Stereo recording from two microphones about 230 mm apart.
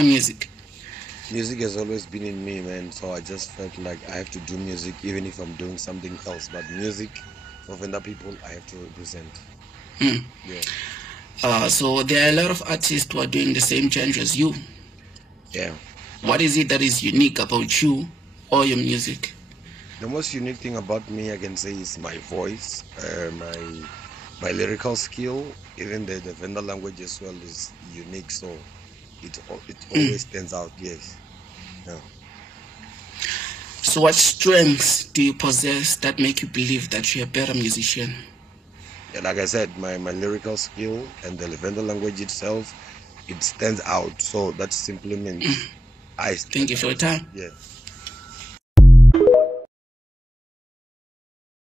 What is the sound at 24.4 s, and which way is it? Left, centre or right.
Speech, centre.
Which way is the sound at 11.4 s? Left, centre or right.
Centre.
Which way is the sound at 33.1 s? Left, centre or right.
Right.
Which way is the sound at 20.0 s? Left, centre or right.
Centre.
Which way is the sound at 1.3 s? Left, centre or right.
Centre.